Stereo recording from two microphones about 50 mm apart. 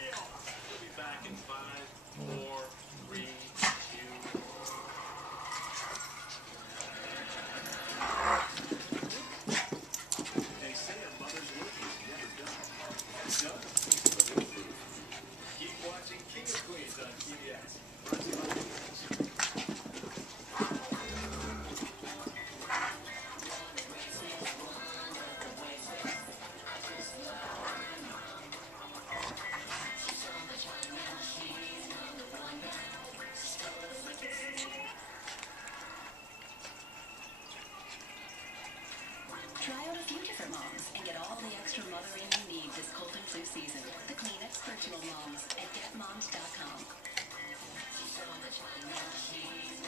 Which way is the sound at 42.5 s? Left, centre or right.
Left.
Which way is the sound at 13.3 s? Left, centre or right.
Centre.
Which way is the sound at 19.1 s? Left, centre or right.
Centre.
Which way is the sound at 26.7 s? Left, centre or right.
Left.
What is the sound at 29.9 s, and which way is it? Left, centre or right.
Music, left.